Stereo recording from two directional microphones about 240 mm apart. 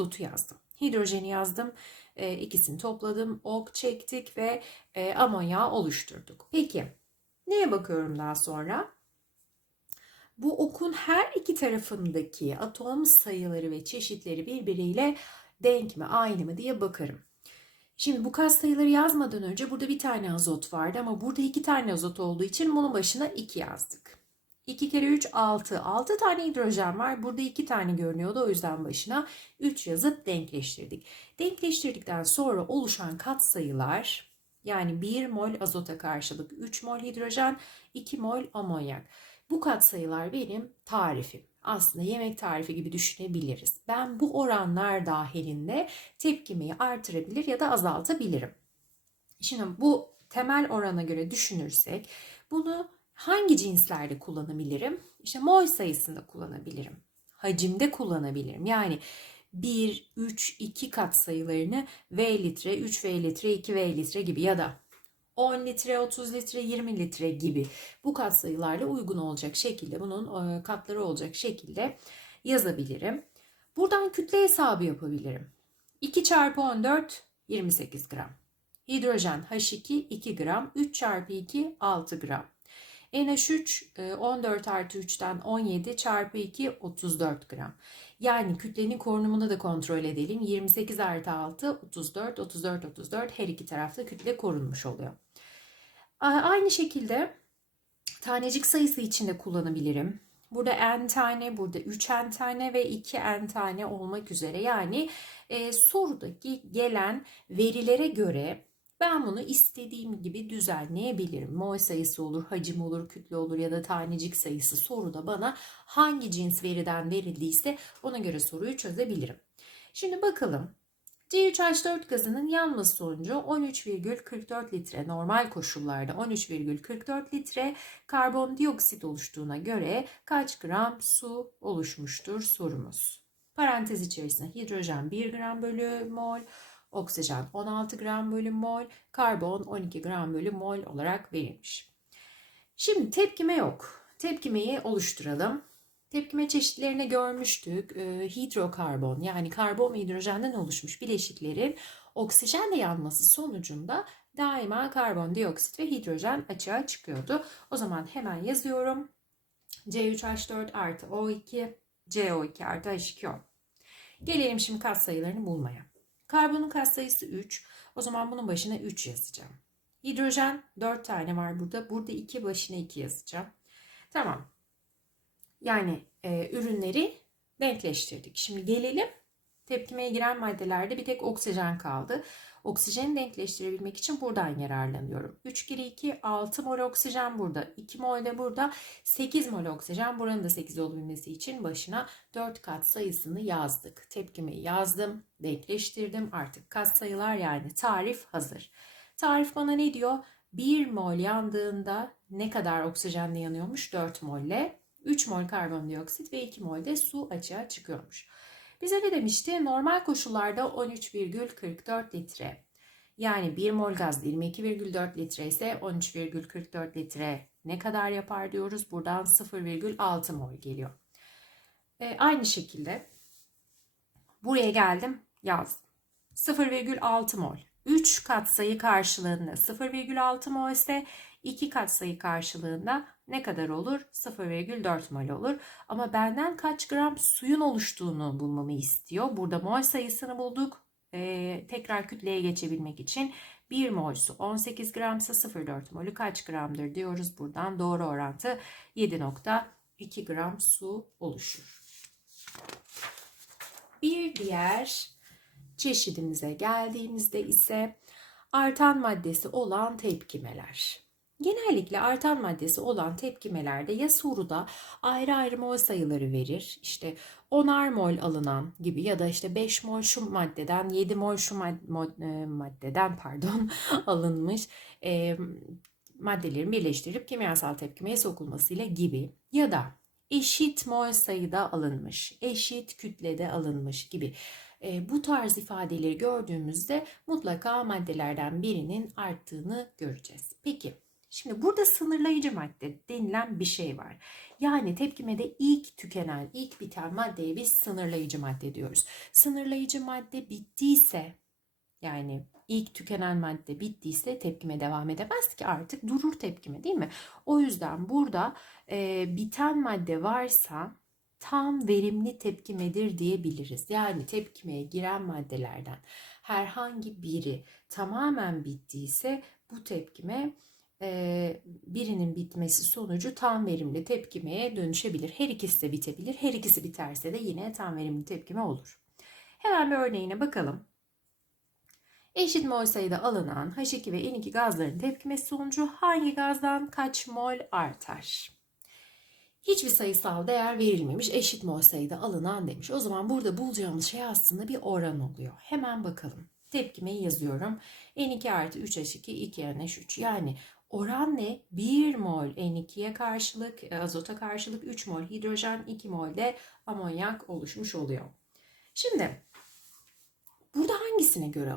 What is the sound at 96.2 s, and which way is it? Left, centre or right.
A woman's voice, centre.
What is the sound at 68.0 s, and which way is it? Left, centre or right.
Speech, centre.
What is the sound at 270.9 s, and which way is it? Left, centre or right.
A woman's voice, centre.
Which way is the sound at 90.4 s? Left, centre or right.
Right.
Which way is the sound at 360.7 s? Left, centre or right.
Right.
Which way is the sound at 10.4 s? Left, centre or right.
Right.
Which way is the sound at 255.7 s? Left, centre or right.
Centre.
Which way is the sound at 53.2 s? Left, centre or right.
Right.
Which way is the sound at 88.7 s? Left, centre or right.
Right.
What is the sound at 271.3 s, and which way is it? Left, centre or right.
A woman's voice, centre.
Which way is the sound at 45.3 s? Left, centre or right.
Right.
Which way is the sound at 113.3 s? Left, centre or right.
Centre.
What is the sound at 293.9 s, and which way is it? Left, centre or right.
Speech, centre.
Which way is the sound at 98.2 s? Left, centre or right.
Centre.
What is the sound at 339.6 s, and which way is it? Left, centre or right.
A woman's voice, right.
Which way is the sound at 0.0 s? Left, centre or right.
Right.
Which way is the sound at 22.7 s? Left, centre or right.
Centre.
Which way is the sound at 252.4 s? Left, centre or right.
Centre.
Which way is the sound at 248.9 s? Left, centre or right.
Centre.